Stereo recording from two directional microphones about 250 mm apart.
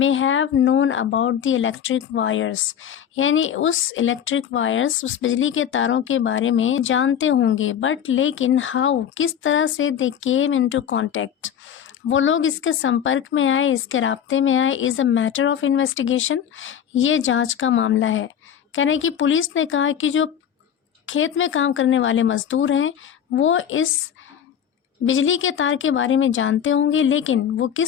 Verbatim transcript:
may have known about the electric wires, यानी उस electric wires उस बिजली के तारों के बारे में जानते होंगे, but लेकिन how किस तरह से they came into contact, वो लोग इसके संपर्क में आए, इसके राब्ते में आए, is a matter of investigation, ये जांच का मामला है। कहने की पुलिस ने कहा कि जो खेत में काम करने वाले मजदूर हैं वो इस बिजली के तार के बारे में जानते होंगे, लेकिन वो किस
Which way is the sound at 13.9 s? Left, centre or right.
Left.